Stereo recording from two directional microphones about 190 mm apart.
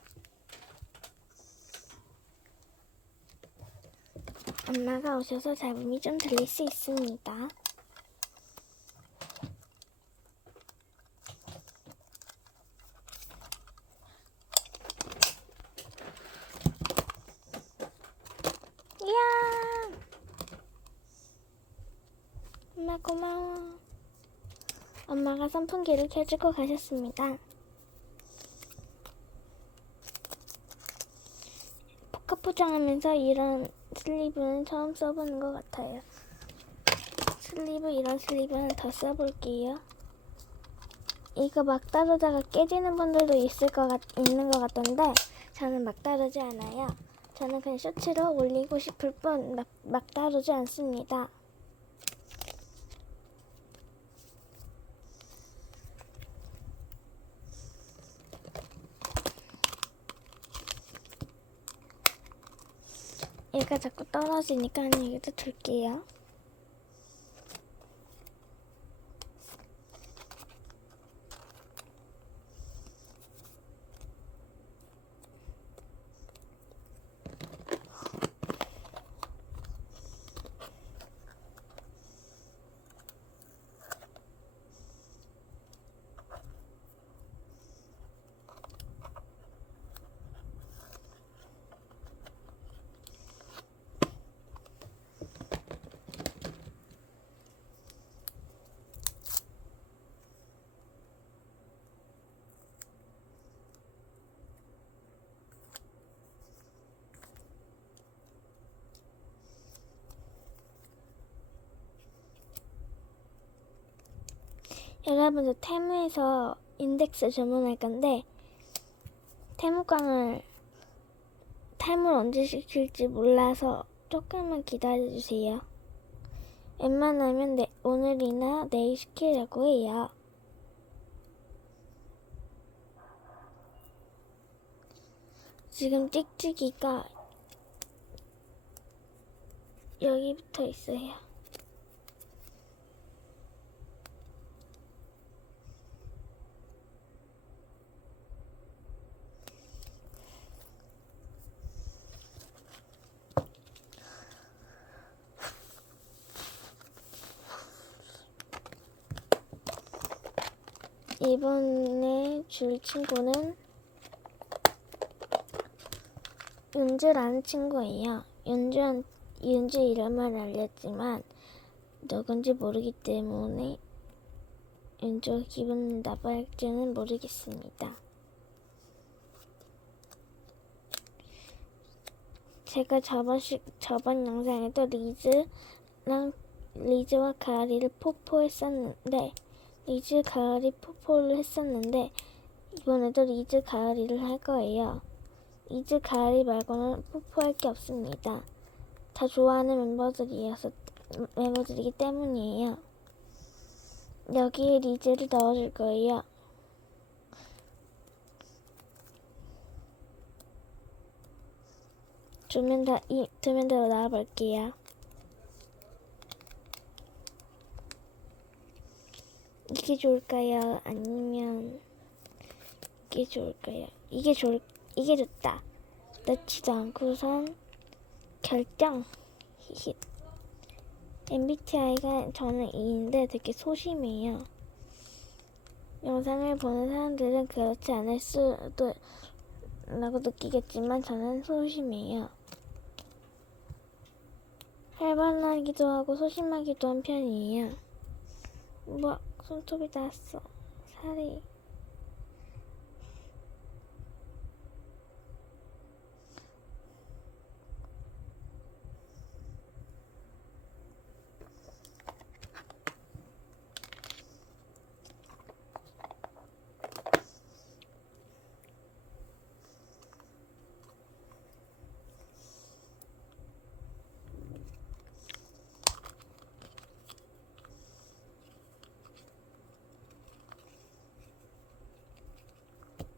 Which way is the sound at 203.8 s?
20° left (ahead or behind).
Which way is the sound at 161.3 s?
25° left (ahead or behind).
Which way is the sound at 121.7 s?
35° left (ahead or behind).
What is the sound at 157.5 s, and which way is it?
Wheeze, 20° left (ahead or behind).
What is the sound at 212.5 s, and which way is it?
Speech, 30° left (ahead or behind).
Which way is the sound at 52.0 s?
Centre (ahead or behind).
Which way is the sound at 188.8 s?
25° left (ahead or behind).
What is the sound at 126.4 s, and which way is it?
Speech, 25° left (ahead or behind).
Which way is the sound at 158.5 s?
5° left (ahead or behind).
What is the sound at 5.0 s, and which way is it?
Speech, 15° left (ahead or behind).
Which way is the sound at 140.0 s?
35° left (ahead or behind).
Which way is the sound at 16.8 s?
10° right (ahead or behind).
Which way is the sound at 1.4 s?
20° left (ahead or behind).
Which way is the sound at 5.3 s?
30° left (ahead or behind).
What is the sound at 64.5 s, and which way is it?
Speech, 35° left (ahead or behind).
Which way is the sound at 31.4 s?
30° left (ahead or behind).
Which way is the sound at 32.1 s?
30° left (ahead or behind).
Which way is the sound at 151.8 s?
10° left (ahead or behind).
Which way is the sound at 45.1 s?
Centre (ahead or behind).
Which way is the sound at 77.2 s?
30° right (ahead or behind).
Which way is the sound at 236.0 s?
30° left (ahead or behind).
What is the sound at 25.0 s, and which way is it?
Speech, 25° left (ahead or behind).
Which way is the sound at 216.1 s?
5° left (ahead or behind).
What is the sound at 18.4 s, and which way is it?
Crumpling, 15° right (ahead or behind).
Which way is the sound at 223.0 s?
40° left (ahead or behind).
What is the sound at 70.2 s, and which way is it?
Typing, 5° left (ahead or behind).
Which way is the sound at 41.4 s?
20° left (ahead or behind).